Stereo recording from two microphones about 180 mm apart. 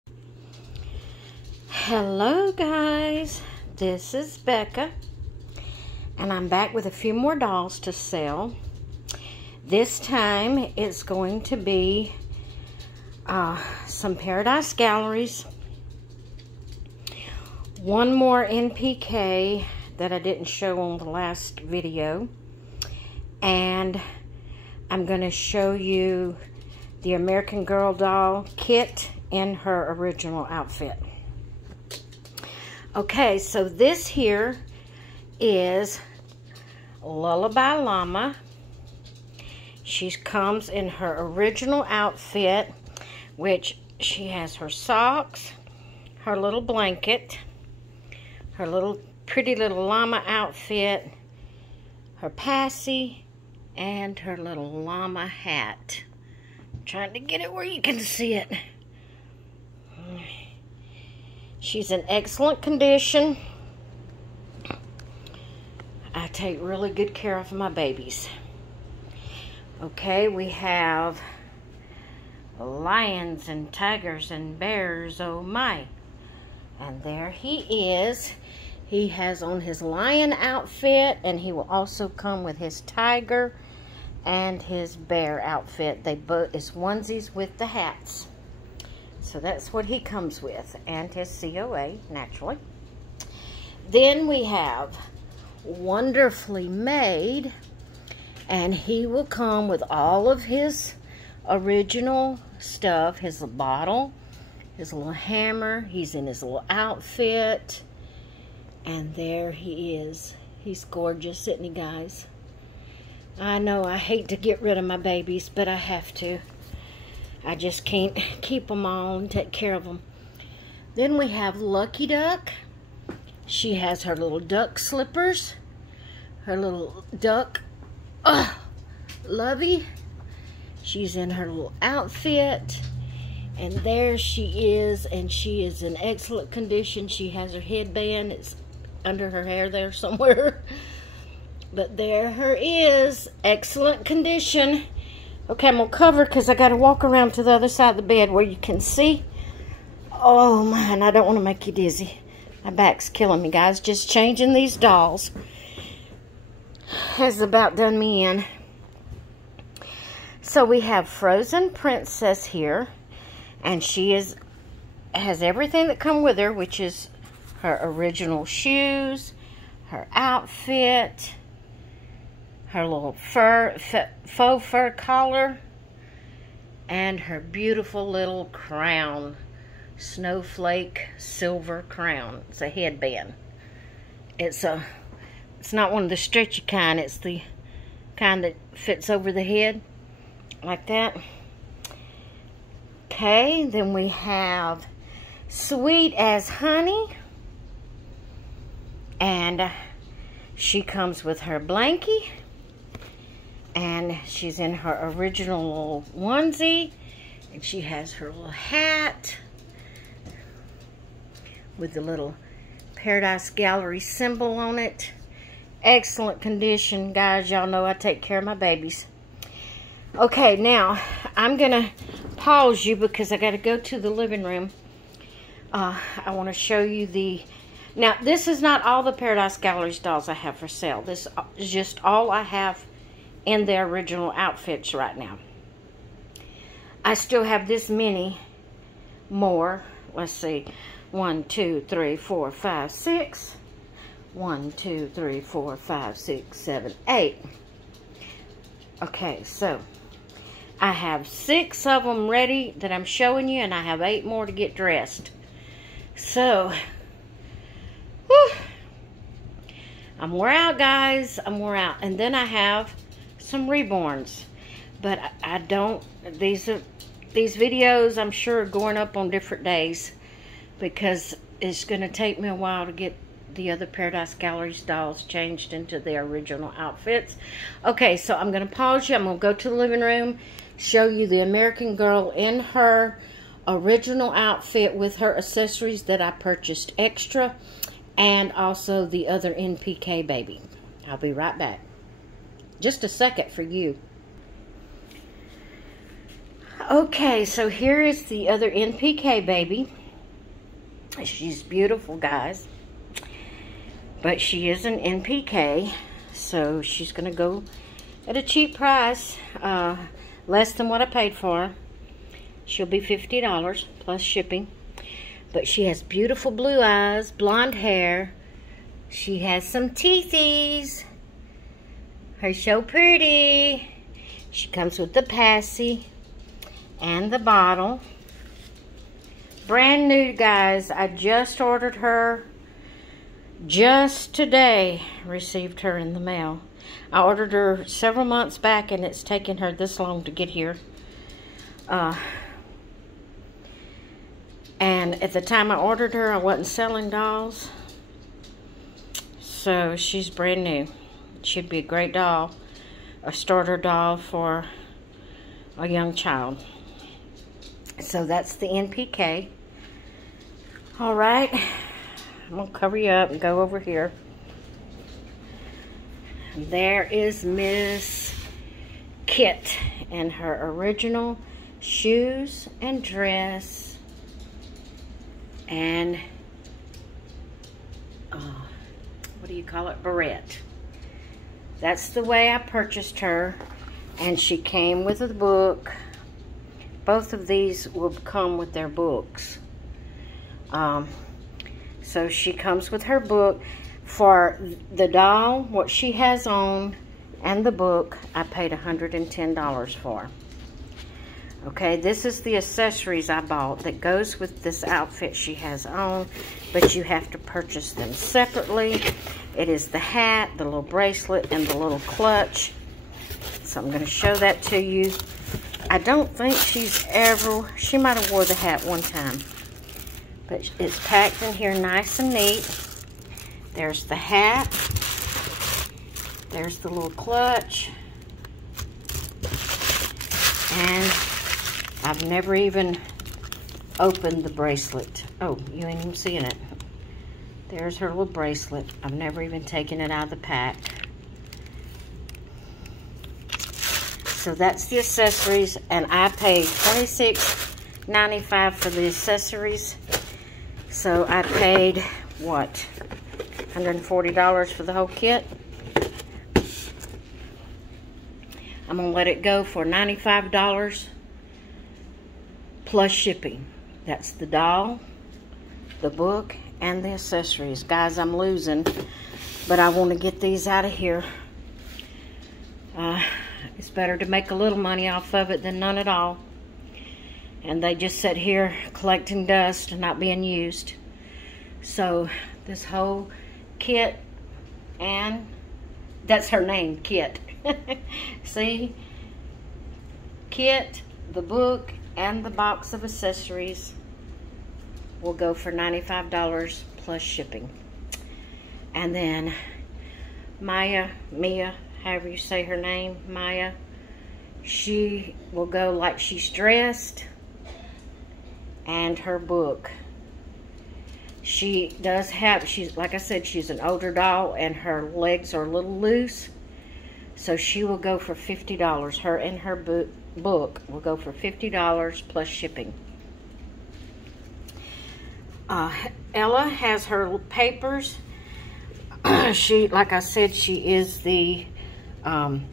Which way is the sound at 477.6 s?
10° left (ahead or behind).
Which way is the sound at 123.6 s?
30° left (ahead or behind).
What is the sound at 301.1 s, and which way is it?
A woman's voice, 5° left (ahead or behind).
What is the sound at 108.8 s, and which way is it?
Speech, 35° left (ahead or behind).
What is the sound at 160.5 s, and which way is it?
A woman's voice, 10° left (ahead or behind).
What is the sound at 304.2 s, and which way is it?
A woman's voice, 5° left (ahead or behind).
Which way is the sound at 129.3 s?
20° left (ahead or behind).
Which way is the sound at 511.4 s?
15° left (ahead or behind).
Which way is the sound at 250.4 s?
10° left (ahead or behind).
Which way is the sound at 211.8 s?
10° left (ahead or behind).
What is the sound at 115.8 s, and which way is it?
A woman's voice, 30° left (ahead or behind).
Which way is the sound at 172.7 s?
10° left (ahead or behind).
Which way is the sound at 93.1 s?
20° left (ahead or behind).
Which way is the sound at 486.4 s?
10° left (ahead or behind).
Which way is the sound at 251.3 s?
Centre (ahead or behind).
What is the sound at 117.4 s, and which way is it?
A woman's voice, 35° left (ahead or behind).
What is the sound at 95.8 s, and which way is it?
A woman's voice, 25° left (ahead or behind).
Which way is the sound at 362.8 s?
10° left (ahead or behind).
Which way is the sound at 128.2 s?
25° left (ahead or behind).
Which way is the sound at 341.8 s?
10° left (ahead or behind).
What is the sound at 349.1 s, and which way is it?
Speech, 30° left (ahead or behind).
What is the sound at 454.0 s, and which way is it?
A woman's voice, 15° left (ahead or behind).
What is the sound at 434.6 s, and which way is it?
Speech, 10° left (ahead or behind).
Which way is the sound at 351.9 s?
30° left (ahead or behind).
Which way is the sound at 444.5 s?
15° left (ahead or behind).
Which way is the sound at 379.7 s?
10° right (ahead or behind).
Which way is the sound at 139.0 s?
35° left (ahead or behind).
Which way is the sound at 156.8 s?
20° left (ahead or behind).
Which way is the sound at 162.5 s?
10° left (ahead or behind).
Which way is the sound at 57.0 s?
5° left (ahead or behind).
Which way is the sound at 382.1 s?
10° left (ahead or behind).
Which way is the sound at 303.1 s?
5° left (ahead or behind).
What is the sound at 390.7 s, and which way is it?
Speech, 15° left (ahead or behind).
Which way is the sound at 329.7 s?
15° left (ahead or behind).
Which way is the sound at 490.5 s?
10° left (ahead or behind).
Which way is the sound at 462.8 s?
10° left (ahead or behind).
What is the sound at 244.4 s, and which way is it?
Speech, 15° left (ahead or behind).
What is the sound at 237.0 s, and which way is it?
Speech, 5° left (ahead or behind).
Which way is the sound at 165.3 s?
Centre (ahead or behind).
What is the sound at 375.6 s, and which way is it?
Speech, 5° left (ahead or behind).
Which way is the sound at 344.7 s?
20° left (ahead or behind).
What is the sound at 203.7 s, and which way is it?
A woman's voice, 10° left (ahead or behind).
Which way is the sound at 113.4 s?
30° left (ahead or behind).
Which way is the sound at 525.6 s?
15° left (ahead or behind).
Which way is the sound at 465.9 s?
10° left (ahead or behind).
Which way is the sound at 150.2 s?
40° left (ahead or behind).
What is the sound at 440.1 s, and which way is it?
A woman's voice, 10° left (ahead or behind).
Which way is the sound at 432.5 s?
15° left (ahead or behind).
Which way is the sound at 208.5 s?
5° left (ahead or behind).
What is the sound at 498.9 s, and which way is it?
Speech, 15° left (ahead or behind).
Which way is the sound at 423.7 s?
5° left (ahead or behind).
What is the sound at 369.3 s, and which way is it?
A woman's voice, 10° left (ahead or behind).